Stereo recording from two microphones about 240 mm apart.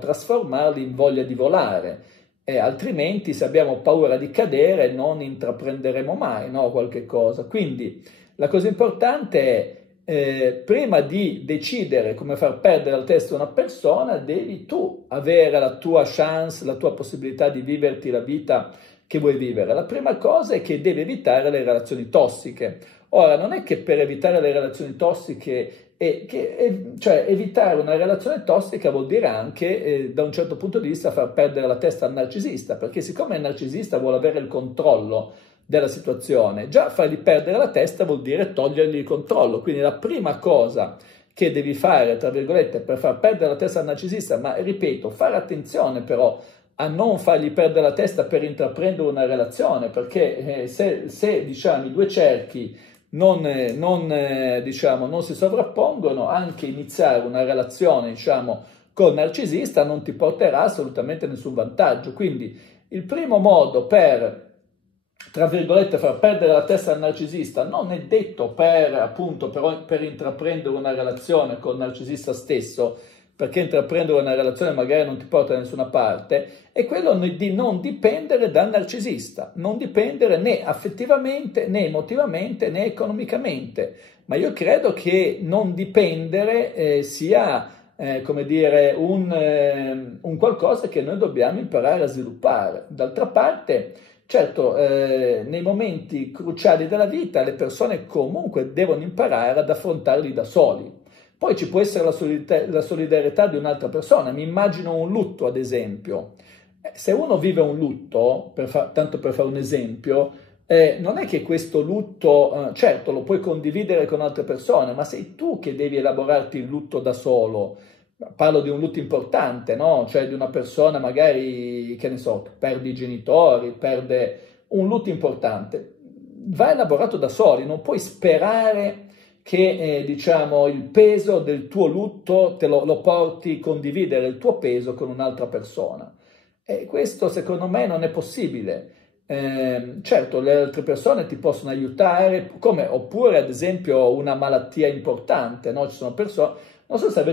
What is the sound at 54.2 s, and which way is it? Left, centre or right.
A man's voice, centre.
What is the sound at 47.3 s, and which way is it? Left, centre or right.
A man's voice, centre.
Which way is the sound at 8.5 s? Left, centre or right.
Centre.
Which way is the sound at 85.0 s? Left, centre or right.
Centre.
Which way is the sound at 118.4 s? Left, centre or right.
Centre.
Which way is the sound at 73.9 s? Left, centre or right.
Centre.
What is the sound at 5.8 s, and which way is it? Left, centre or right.
A man's voice, centre.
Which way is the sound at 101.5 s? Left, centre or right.
Centre.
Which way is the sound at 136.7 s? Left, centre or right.
Centre.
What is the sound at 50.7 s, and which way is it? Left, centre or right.
A man's voice, centre.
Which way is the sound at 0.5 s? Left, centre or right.
Centre.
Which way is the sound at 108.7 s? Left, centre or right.
Centre.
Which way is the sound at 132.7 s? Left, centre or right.
Centre.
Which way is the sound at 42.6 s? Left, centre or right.
Centre.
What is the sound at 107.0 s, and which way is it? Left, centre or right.
Speech, centre.